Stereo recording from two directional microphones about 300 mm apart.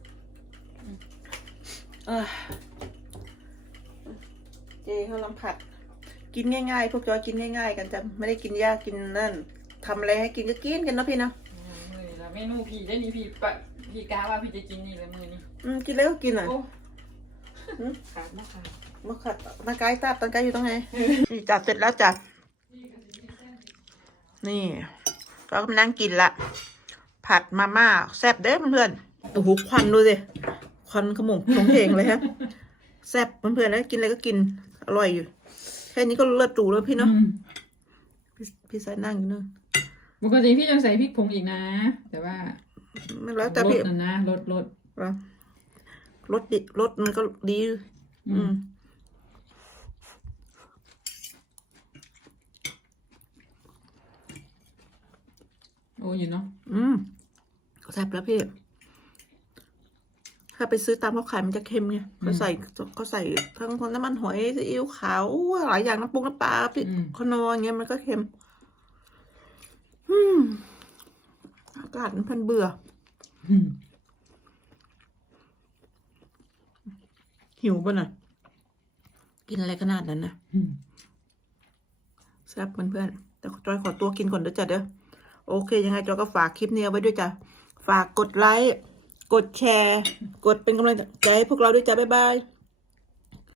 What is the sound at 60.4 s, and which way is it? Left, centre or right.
Speech, centre.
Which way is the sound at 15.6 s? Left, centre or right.
Centre.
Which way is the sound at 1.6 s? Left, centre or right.
Centre.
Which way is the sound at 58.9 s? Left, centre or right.
Centre.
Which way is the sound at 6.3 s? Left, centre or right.
Centre.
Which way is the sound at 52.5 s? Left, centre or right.
Centre.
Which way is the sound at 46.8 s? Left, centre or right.
Centre.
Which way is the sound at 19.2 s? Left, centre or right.
Centre.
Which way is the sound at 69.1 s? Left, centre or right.
Centre.